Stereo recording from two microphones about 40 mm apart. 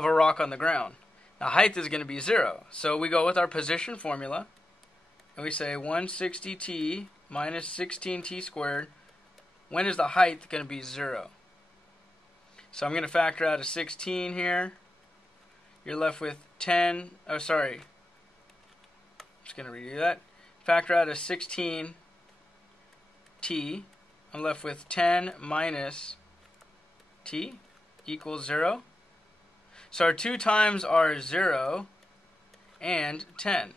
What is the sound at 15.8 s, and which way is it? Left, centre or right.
Speech, centre.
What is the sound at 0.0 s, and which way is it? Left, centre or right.
A man's voice, centre.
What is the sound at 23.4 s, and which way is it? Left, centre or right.
Speech, centre.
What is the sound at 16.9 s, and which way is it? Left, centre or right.
Speech, left.